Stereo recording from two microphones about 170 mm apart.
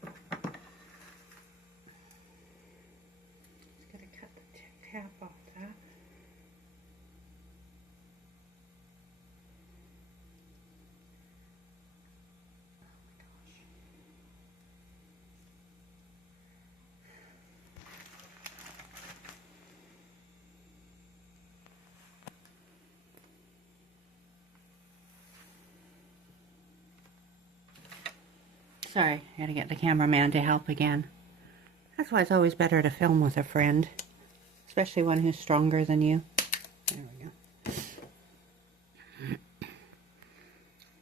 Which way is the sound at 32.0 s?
90° right.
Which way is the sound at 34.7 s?
40° right (ahead or behind).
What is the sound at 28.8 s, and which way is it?
Speech, 30° right (ahead or behind).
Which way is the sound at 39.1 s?
85° right.